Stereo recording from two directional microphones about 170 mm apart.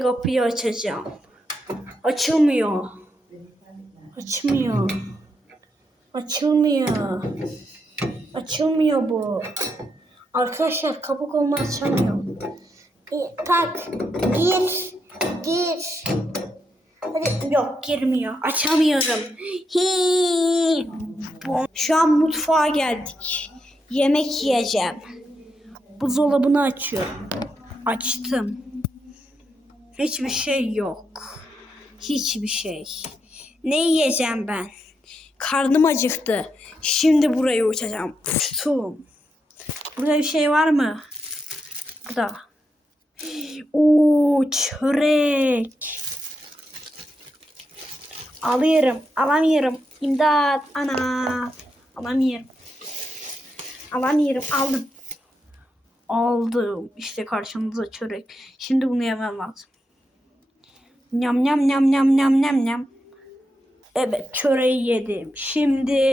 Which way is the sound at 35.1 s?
5° left (ahead or behind).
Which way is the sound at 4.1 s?
15° right (ahead or behind).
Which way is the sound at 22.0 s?
Centre (ahead or behind).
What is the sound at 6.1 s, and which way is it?
A woman's voice, 25° right (ahead or behind).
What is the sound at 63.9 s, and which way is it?
A woman's voice, 5° right (ahead or behind).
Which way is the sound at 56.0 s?
Centre (ahead or behind).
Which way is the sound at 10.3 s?
15° right (ahead or behind).